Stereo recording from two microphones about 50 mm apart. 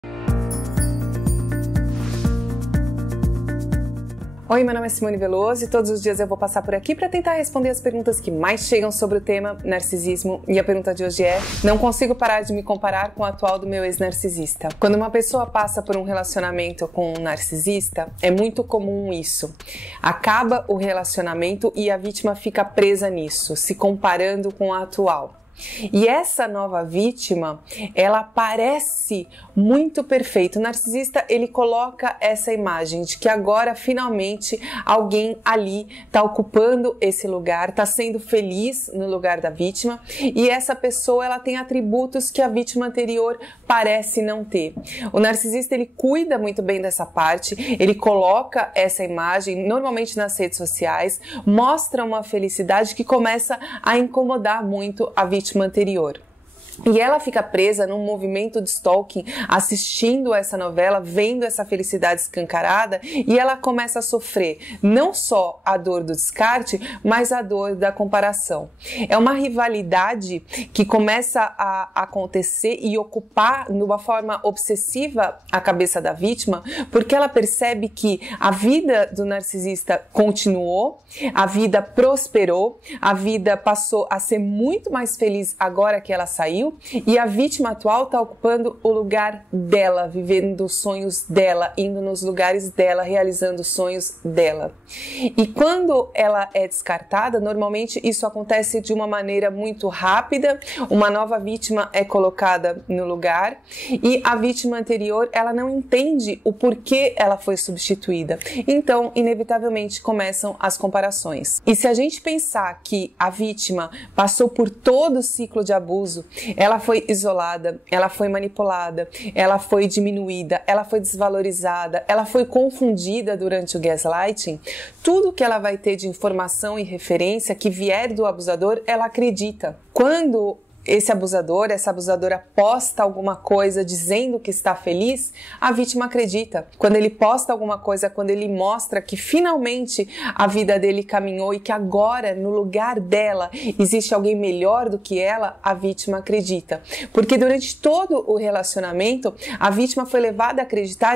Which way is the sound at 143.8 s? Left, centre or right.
Centre.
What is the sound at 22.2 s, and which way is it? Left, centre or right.
A woman's voice, right.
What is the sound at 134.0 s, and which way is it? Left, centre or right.
A woman's voice, right.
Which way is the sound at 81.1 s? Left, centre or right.
Centre.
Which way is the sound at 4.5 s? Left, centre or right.
Right.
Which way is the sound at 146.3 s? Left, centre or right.
Centre.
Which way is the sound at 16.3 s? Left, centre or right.
Right.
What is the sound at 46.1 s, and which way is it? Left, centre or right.
A woman's voice, right.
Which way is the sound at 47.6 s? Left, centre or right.
Centre.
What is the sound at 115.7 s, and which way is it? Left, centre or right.
Speech, right.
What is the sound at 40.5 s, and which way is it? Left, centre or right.
A woman's voice, centre.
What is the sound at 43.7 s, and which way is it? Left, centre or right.
A woman's voice, right.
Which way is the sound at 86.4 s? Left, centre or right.
Right.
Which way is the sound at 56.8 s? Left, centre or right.
Right.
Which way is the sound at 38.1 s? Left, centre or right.
Right.